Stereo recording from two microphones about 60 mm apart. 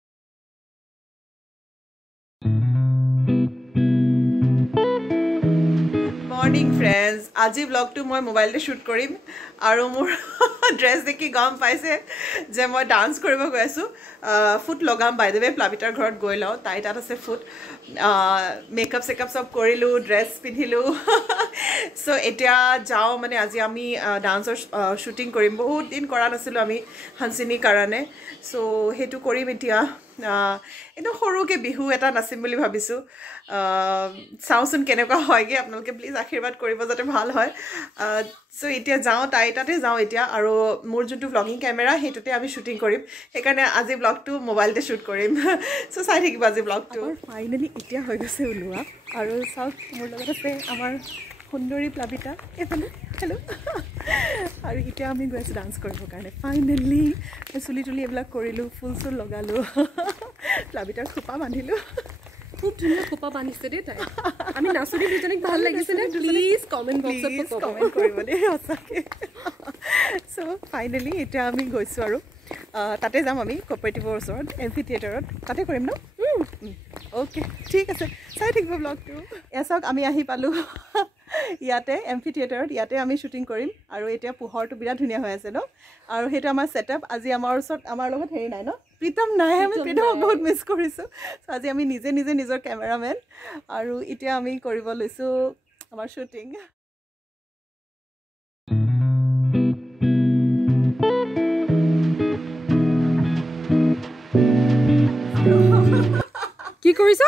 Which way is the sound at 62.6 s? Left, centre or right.
Right.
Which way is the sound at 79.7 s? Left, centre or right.
Right.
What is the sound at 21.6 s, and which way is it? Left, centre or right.
Speech, centre.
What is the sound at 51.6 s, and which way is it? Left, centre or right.
Speech, centre.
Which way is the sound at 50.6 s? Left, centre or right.
Left.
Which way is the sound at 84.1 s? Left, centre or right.
Right.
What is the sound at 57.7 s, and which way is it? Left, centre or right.
Speech, centre.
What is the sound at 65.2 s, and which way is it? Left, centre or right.
A woman's voice, right.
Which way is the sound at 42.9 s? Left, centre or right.
Centre.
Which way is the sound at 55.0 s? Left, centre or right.
Centre.